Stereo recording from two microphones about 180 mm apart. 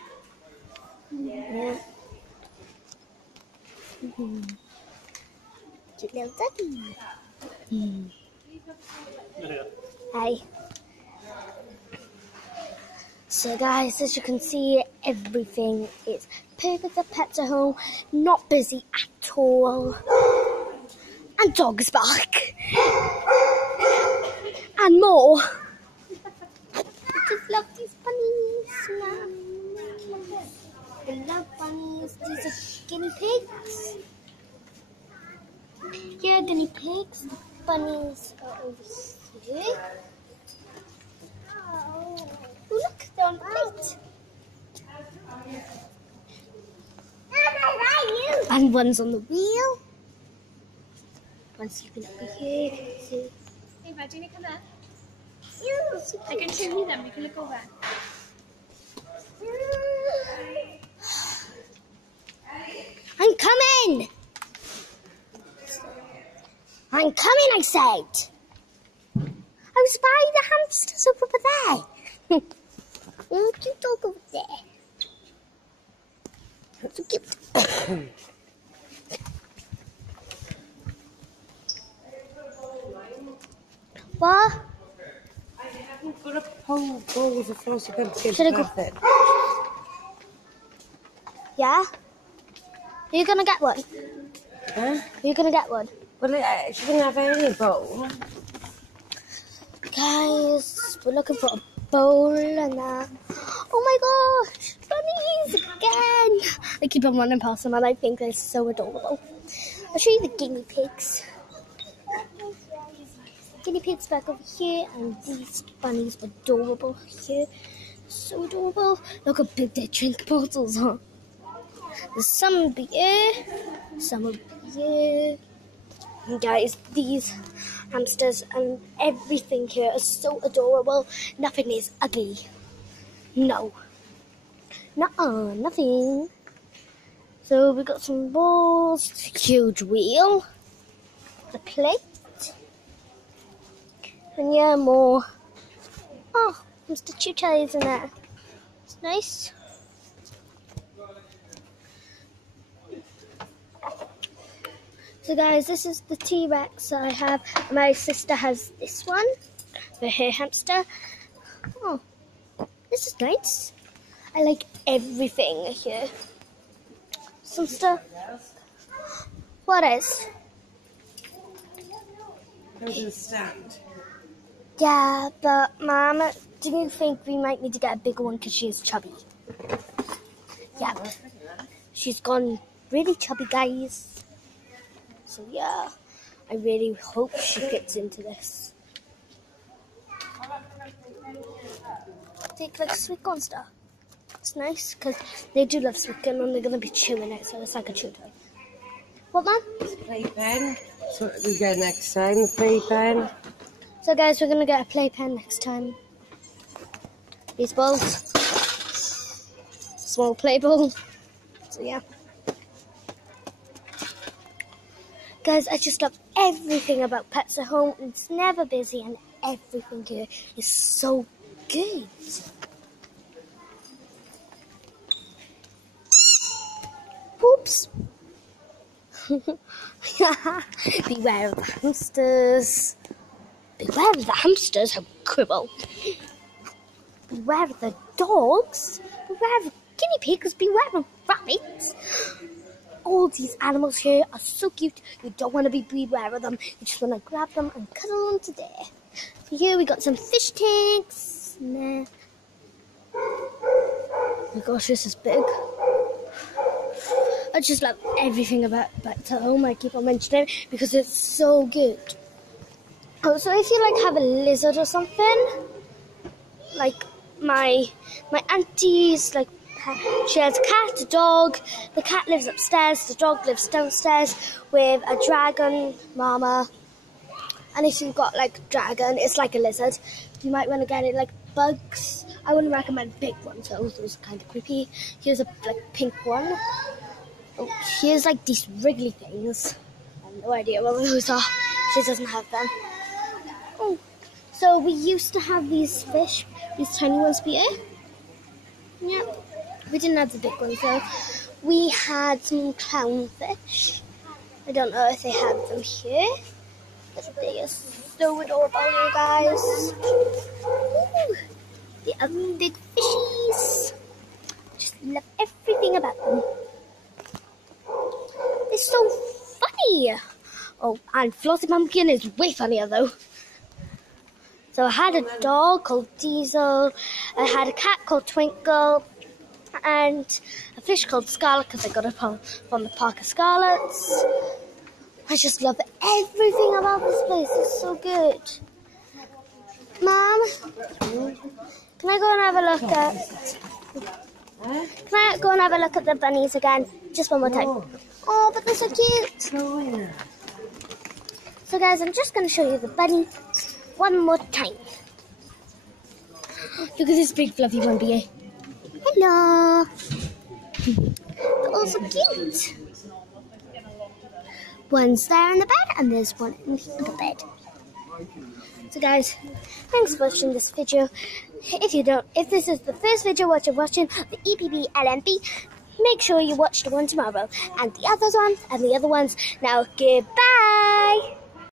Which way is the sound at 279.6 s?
5° right (ahead or behind).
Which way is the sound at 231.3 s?
65° left (ahead or behind).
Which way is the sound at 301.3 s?
15° left (ahead or behind).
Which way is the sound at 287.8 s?
55° left (ahead or behind).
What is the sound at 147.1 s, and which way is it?
Speech, centre (ahead or behind).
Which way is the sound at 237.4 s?
10° right (ahead or behind).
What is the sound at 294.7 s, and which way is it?
A child's voice, 35° left (ahead or behind).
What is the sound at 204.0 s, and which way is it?
A woman's voice, 10° left (ahead or behind).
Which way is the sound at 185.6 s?
10° left (ahead or behind).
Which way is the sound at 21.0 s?
10° left (ahead or behind).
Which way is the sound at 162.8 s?
55° left (ahead or behind).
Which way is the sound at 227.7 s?
25° left (ahead or behind).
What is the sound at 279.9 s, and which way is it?
Speech, 20° right (ahead or behind).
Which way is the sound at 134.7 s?
15° left (ahead or behind).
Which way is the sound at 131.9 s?
15° left (ahead or behind).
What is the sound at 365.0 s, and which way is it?
Speech, 55° left (ahead or behind).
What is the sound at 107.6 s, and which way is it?
Child singing, 5° left (ahead or behind).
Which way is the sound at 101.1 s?
45° left (ahead or behind).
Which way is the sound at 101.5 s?
20° left (ahead or behind).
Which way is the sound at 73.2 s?
55° left (ahead or behind).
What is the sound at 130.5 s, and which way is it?
A woman's voice, 10° left (ahead or behind).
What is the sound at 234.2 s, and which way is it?
A woman's voice, 5° right (ahead or behind).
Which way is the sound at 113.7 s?
50° left (ahead or behind).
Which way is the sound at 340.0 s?
20° left (ahead or behind).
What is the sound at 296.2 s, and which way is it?
A child's voice, 90° left.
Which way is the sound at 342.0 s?
15° left (ahead or behind).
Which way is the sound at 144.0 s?
15° left (ahead or behind).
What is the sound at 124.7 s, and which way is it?
Speech, 50° left (ahead or behind).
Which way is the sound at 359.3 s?
55° left (ahead or behind).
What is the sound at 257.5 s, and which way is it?
Speech, 60° left (ahead or behind).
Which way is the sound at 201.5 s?
65° left (ahead or behind).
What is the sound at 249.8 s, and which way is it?
Speech, 50° left (ahead or behind).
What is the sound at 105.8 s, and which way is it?
A child's voice, 50° left (ahead or behind).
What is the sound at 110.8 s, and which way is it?
Child singing, 5° right (ahead or behind).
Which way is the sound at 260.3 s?
Centre (ahead or behind).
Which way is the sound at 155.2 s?
40° left (ahead or behind).